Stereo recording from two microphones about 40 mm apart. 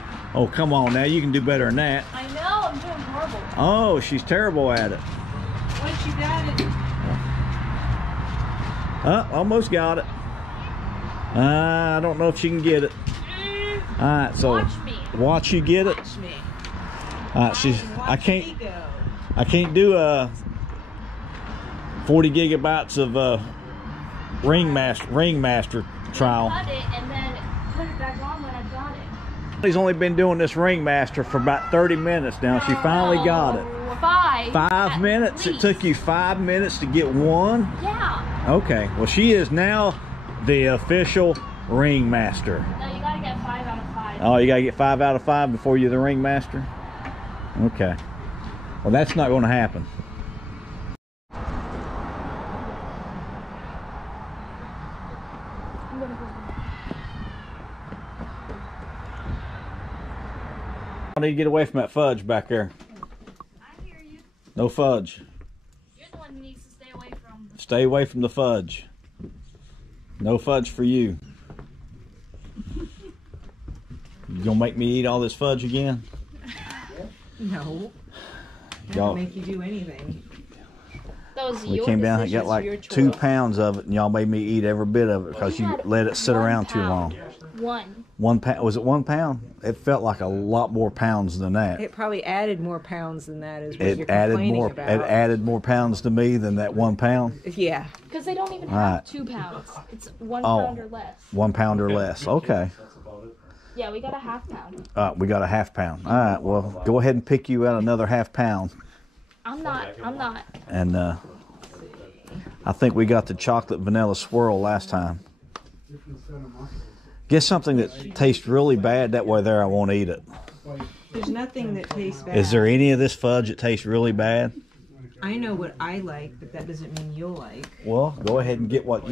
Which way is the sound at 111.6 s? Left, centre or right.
Centre.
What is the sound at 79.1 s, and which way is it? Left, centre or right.
Speech, centre.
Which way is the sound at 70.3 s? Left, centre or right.
Right.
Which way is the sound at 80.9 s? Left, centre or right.
Centre.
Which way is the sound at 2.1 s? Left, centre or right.
Centre.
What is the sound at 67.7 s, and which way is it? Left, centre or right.
Speech, right.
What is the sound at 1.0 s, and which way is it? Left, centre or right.
A man's voice, right.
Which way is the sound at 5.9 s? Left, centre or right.
Centre.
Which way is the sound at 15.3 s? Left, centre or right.
Right.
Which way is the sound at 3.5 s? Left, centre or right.
Right.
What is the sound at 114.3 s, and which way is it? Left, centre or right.
Speech, centre.